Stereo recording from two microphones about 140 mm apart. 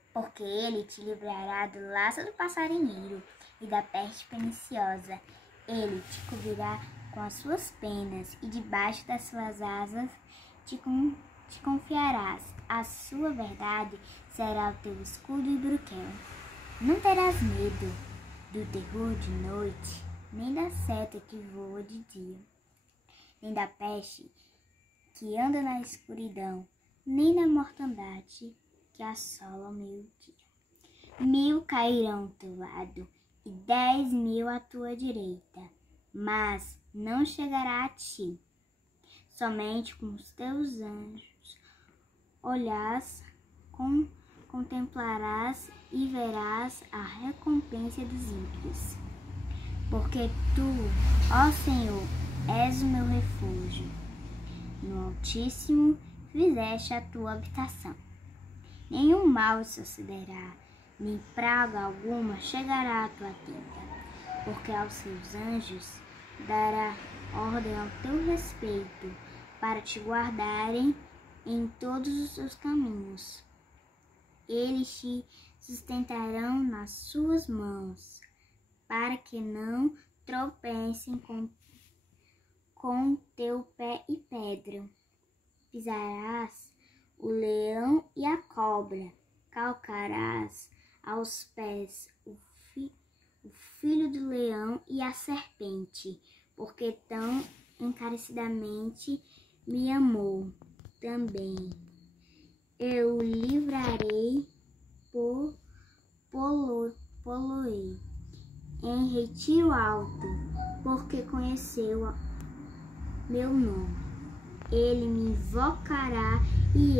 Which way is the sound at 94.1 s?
10° right (ahead or behind).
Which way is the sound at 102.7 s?
5° right (ahead or behind).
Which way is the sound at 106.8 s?
10° right (ahead or behind).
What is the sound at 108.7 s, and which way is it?
A child's voice, 15° right (ahead or behind).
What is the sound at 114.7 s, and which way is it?
A child's voice, 10° right (ahead or behind).